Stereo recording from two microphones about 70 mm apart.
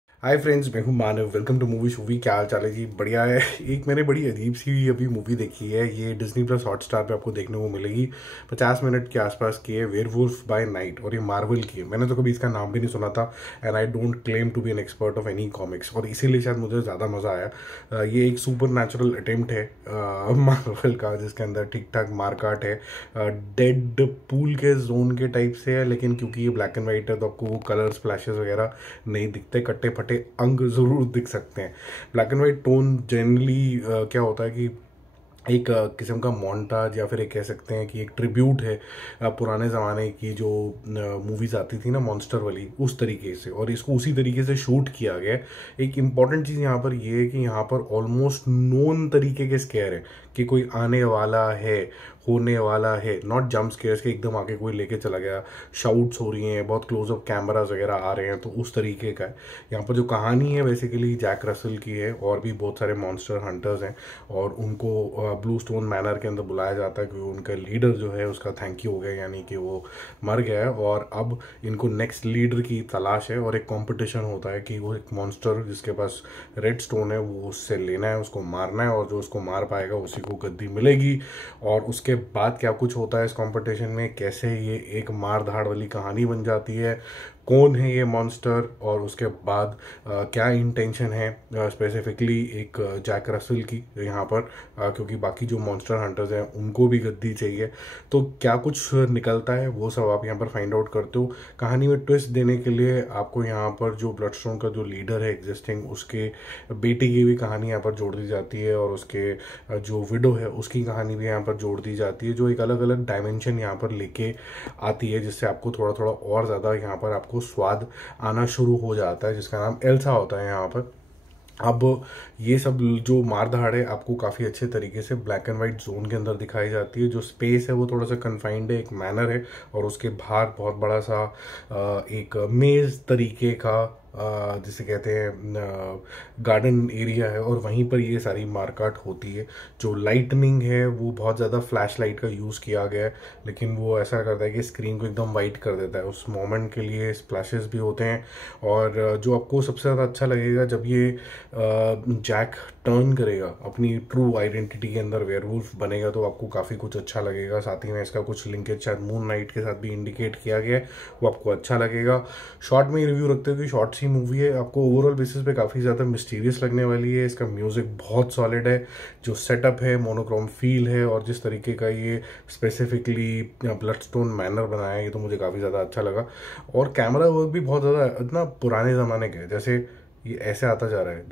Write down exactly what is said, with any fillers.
Hi friends, मैं हूं मानव। Welcome two movie शूवी। क्या हाल चाल है जी? बढ़िया है। एक मैंने बड़ी अजीब सी अभी मूवी देखी है, ये डिज्नी प्लस हॉटस्टार पे आपको देखने को मिलेगी। पचास मिनट के आसपास की है, वेयरवुल्फ बाय नाइट, और ये मार्वल की है। मैंने तो कभी इसका नाम भी नहीं सुना था, and I don't claim to be an expert of any comics, और इसीलिए शायद मुझे ज़्यादा मज़ा आया। ये एक सुपर नेचुरल अटेम्प्ट है मार्वल का, जिसके अंदर ठीक ठाक मारकाट है, डेड पूल के जोन के टाइप से है, लेकिन क्योंकि ये ब्लैक एंड वाइट है तो आपको वो कलर स्प्लैशेस वगैरह नहीं दिखते, कट्टे फटे अंग जरूर दिख सकते हैं। Black and white tone generally uh, क्या होता है कि एक किस्म का मोन्टाज, या फिर एक कह सकते हैं कि एक ट्रिब्यूट है पुराने ज़माने की जो मूवीज़ आती थी ना मॉन्स्टर वाली, उस तरीके से, और इसको उसी तरीके से शूट किया गया। एक इम्पॉर्टेंट चीज़ यहाँ पर ये है कि यहाँ पर ऑलमोस्ट नोन तरीके के स्केयर है कि कोई आने वाला है, होने वाला है, नॉट जंप स्केयर्स के एकदम आके कोई लेके चला गया, शाउट्स हो रही हैं, बहुत क्लोजअप कैमरास वगैरह आ रहे हैं, तो उस तरीके का है। यहाँ पर जो कहानी है बेसिकली जैक रसल की है, और भी बहुत सारे मॉन्स्टर हंटर्स हैं, और उनको ब्लू स्टोन मैनर के अंदर बुलाया जाता है क्योंकि उनका लीडर जो है उसका थैंक यू हो गया, यानी कि वो मर गया है, और अब इनको नेक्स्ट लीडर की तलाश है, और एक कॉम्पिटिशन होता है कि वो एक मॉन्स्टर जिसके पास रेड स्टोन है वो उससे लेना है, उसको मारना है, और जो उसको मार पाएगा उसी को गद्दी मिलेगी। और उसके बाद क्या कुछ होता है इस कंपटीशन में, कैसे ये एक मार धाड़ वाली कहानी बन जाती है, कौन है ये मॉन्स्टर, और उसके बाद आ, क्या इंटेंशन है स्पेसिफिकली एक जैक रसल की यहाँ पर, आ, क्योंकि बाकी जो मॉन्स्टर हंटर्स हैं उनको भी गद्दी चाहिए, तो क्या कुछ निकलता है वो सब आप यहाँ पर फाइंड आउट करते हो। कहानी में ट्विस्ट देने के लिए आपको यहाँ पर जो ब्लडस्टोन का जो लीडर है एग्जिस्टिंग, उसके बेटे की भी कहानी यहाँ पर जोड़ दी जाती है, और उसके जो विडो है उसकी कहानी भी यहाँ पर जोड़ दी जाती है, जो एक अलग अलग डायमेंशन यहाँ पर लेके आती है, जिससे आपको थोड़ा थोड़ा और ज़्यादा यहाँ पर आपको स्वाद आना शुरू हो जाता है, जिसका नाम एल्सा होता है यहाँ पर। अब ये सब जो मारधाड़ है आपको काफ़ी अच्छे तरीके से ब्लैक एंड वाइट जोन के अंदर दिखाई जाती है। जो स्पेस है वो थोड़ा सा कन्फाइंड है, एक मैनर है, और उसके बाहर बहुत बड़ा सा एक मेज़ तरीके का जिसे कहते हैं गार्डन एरिया है, और वहीं पर ये सारी मारकाट होती है। जो लाइटनिंग है वो बहुत ज़्यादा फ्लैश लाइट का यूज़ किया गया है, लेकिन वो ऐसा करता है कि स्क्रीन को एकदम वाइट कर देता है। उस मोमेंट के लिए स्प्लैशेस भी होते हैं, और जो आपको सबसे ज़्यादा अच्छा लगेगा जब ये जैक टर्न करेगा अपनी ट्रू आइडेंटिटी के अंदर, वेयरवुल्फ बनेगा, तो आपको काफ़ी कुछ अच्छा लगेगा। साथ ही में इसका कुछ लिंकेज शायद मून नाइट के साथ भी इंडिकेट किया गया है, वो आपको अच्छा लगेगा। शॉर्ट में रिव्यू रखते हुए शॉर्ट सी मूवी है, आपको ओवरऑल बेसिस पे काफ़ी ज़्यादा मिस्टीरियस लगने वाली है। इसका म्यूज़िक बहुत सॉलिड है, जो सेटअप है मोनोक्रोम फील है, और जिस तरीके का ये स्पेसिफिकली ब्लडस्टोन मैनर बनाया है, ये तो मुझे काफ़ी ज़्यादा अच्छा लगा। और कैमरा वर्क भी बहुत ज़्यादा इतना पुराने ज़माने का है, जैसे ये ऐसे आता जा रहा है।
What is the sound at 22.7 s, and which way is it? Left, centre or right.
Speech, left.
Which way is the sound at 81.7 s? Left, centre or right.
Left.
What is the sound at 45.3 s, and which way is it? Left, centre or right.
Speech, left.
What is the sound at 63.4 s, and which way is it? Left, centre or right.
Speech, left.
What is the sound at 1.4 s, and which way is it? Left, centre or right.
Speech, left.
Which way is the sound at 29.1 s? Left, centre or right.
Left.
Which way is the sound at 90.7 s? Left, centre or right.
Left.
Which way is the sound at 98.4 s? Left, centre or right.
Left.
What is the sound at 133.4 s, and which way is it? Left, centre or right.
Speech, left.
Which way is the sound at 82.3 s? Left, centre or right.
Left.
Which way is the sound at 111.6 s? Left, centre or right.
Left.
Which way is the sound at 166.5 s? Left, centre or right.
Left.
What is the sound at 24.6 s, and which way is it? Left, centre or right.
Speech, left.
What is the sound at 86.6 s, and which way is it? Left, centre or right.
Speech, left.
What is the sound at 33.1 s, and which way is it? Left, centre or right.
Speech, left.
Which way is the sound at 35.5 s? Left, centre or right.
Left.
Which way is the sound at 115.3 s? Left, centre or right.
Left.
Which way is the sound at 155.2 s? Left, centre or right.
Left.